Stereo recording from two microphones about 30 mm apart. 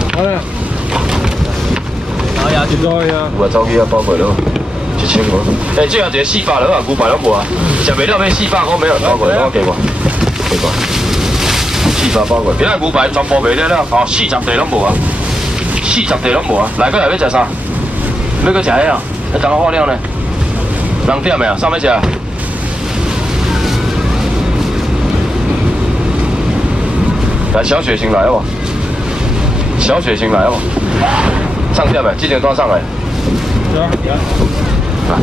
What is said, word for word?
Voilà.哎呀，絕對啊！我走去啊，包過咯，一千個。誒，最後一個四百了啊，五百了無啊？食袂了要四百，我沒有包過，我給我，給我。四百包過，今日五百全部袂了啦，哦，四十地攏無啊，四十地攏無啊。來個來要食啥？要個食迄啊？要等我好料呢？人點的啊？啥物食啊？來小血型來哦，小血型來哦。上店沒？幾點段上來？有有。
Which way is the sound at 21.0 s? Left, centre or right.
Right.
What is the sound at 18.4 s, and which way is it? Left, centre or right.
Speech, right.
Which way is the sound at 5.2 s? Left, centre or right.
Right.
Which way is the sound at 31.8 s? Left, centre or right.
Right.